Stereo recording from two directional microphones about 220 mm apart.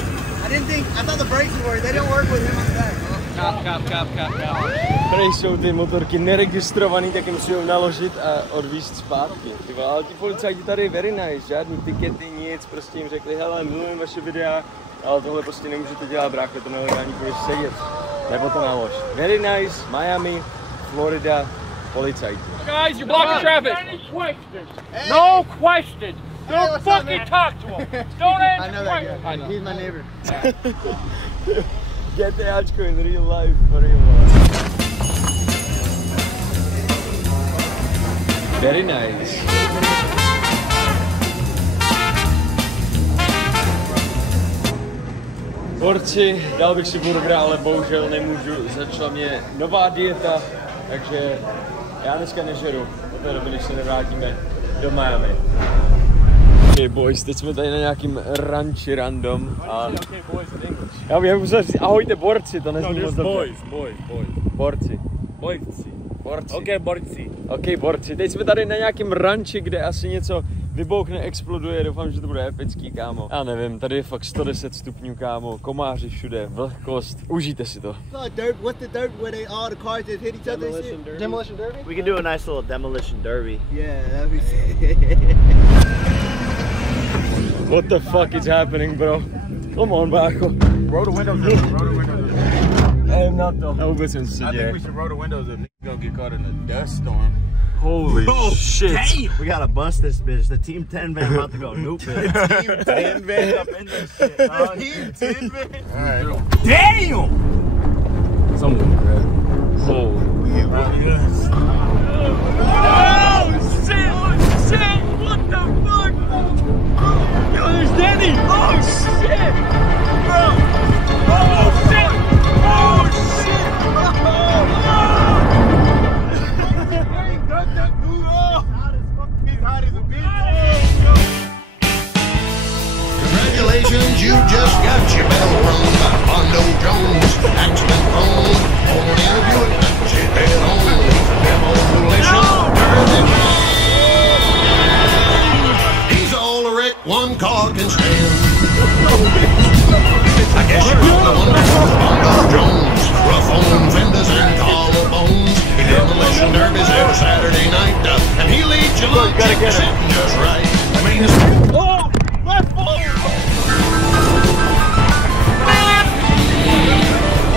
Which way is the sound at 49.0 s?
25° right (ahead or behind).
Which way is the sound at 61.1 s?
10° right (ahead or behind).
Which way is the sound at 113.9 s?
5° right (ahead or behind).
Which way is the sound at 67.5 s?
10° right (ahead or behind).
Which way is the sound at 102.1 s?
Centre (ahead or behind).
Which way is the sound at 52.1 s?
20° right (ahead or behind).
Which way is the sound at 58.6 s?
5° right (ahead or behind).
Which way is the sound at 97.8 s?
Centre (ahead or behind).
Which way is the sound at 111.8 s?
Centre (ahead or behind).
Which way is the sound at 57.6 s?
25° right (ahead or behind).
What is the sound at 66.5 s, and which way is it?
Speech, 5° left (ahead or behind).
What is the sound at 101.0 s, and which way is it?
A man's voice, 10° right (ahead or behind).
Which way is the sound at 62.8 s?
5° left (ahead or behind).